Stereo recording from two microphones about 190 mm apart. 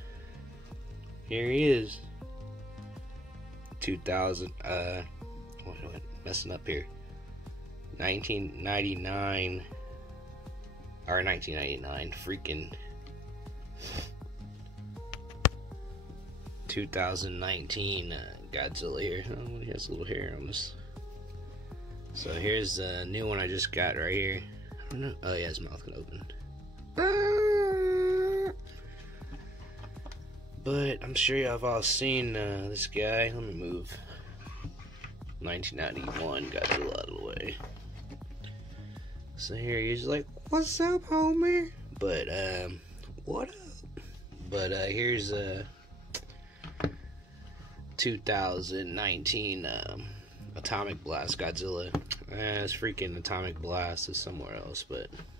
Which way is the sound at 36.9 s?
5° right (ahead or behind).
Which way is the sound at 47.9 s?
20° right (ahead or behind).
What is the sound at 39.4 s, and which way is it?
Speech, 20° right (ahead or behind).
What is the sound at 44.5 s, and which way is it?
Speech, 20° right (ahead or behind).